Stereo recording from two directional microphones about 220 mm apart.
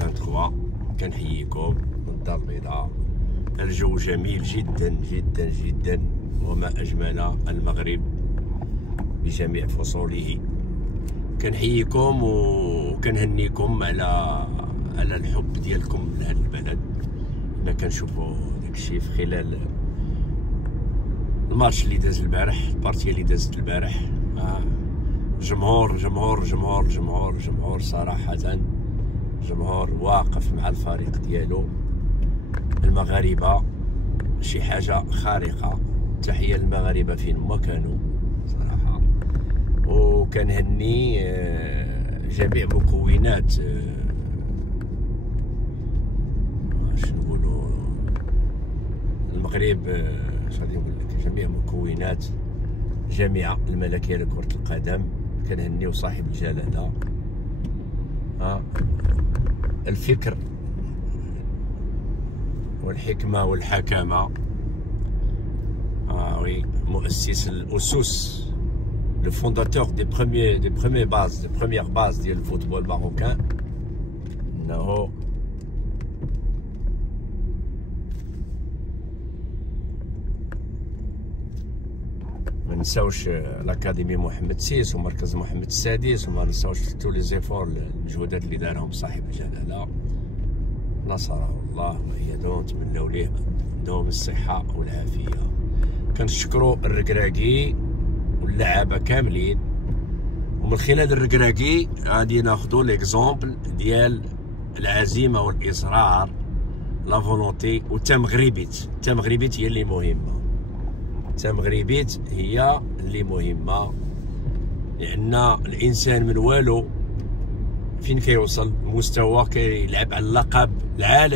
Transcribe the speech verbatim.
اخوا كنحييكم من الدار البيضاء. الجو جميل جدا جدا جدا، وما اجمل المغرب بجميع فصوله. كنحييكم وكنهنيكم على على الحب ديالكم لهذا البلد. حنا كنشوفوا داكشي في خلال الماتش اللي داز البارح، البارتيه اللي دازت البارح. آه. جمهور جمهور جمهور جمهور جمهور صراحة جمهور واقف مع الفريق ديالو. المغاربة شي حاجة خارقة. تحية للمغاربة فين ما كانوا صراحة. وكنهني جميع مكونات اش نقولوا المغرب، اش غادي نقول لك، جميع مكونات جامعة الملكية لكرة القدم. كنهنيو صاحب الجلالة. ها الفكر والحكمة والحكمة. اه وي مؤسس الأسس، le fondateur des premiers des premières bases des premières bases ديال الفوتبول الماروكان. انه ما نساوش الاكاديمي محمد السادس ومركز محمد السادس، وما نساوش تو لي زيفور المجهودات اللي دارهم صاحب الجلاله نصره الله وأيدوه. نتمناو ليه دوم الصحه والعافيه. كنشكروا الركراكي واللعابه كاملين. ومن خلال الركراكي غادي ناخذوا ليكزومبل ديال العزيمه والاصرار، لا فولونتي. وتمغربيت تمغربيت هي اللي مهمه، تمغربيت هي اللي مهمه. لان الانسان من والو فين كيوصل مستوى كيلعب على اللقب العالمي.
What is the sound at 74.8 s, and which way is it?
Speech, 30° left (ahead or behind).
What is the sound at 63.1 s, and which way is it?
Speech, 30° left (ahead or behind).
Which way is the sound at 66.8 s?
25° left (ahead or behind).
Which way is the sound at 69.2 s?
25° left (ahead or behind).